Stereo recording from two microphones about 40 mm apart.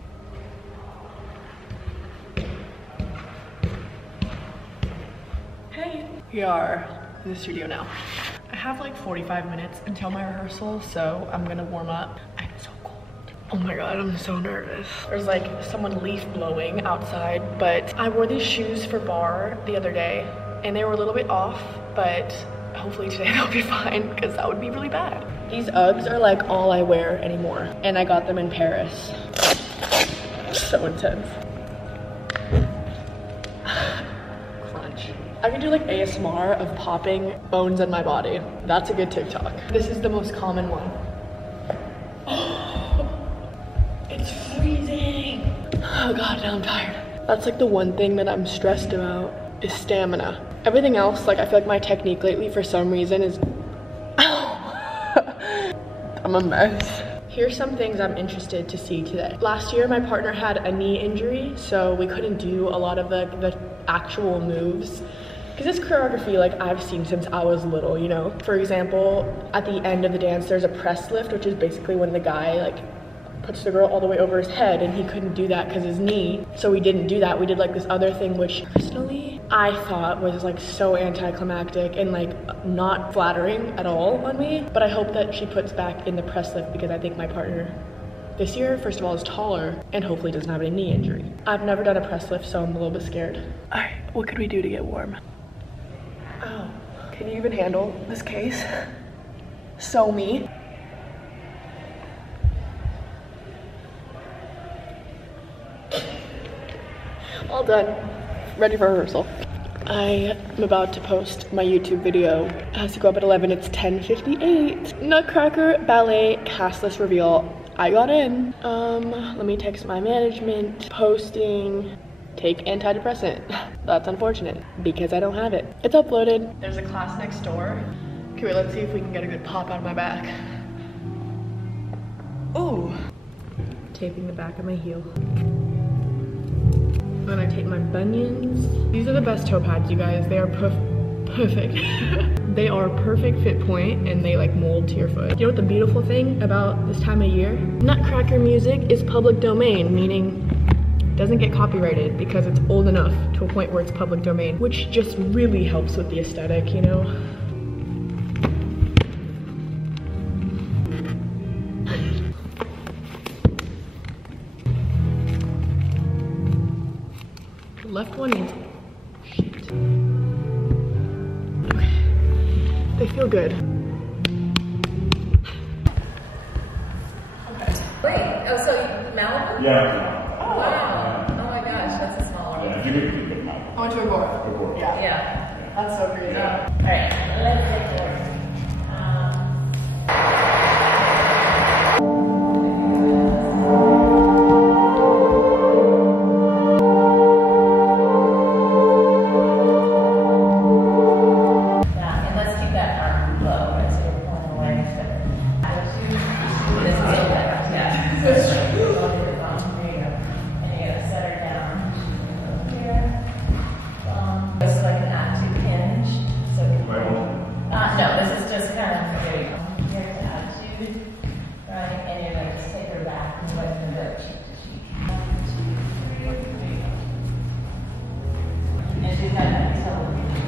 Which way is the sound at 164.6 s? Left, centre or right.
Centre.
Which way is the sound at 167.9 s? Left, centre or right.
Centre.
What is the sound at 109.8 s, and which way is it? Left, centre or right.
A woman's voice, centre.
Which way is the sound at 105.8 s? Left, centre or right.
Centre.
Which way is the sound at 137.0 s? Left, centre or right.
Centre.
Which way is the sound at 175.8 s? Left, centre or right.
Centre.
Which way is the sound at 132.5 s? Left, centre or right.
Centre.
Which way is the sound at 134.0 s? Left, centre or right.
Centre.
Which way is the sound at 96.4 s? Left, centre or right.
Centre.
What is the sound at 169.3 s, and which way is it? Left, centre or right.
Music, centre.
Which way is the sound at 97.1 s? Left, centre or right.
Centre.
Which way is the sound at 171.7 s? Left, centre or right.
Centre.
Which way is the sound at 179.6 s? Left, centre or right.
Right.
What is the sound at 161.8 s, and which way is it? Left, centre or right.
Music, centre.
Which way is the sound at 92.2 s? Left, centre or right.
Centre.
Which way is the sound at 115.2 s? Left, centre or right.
Centre.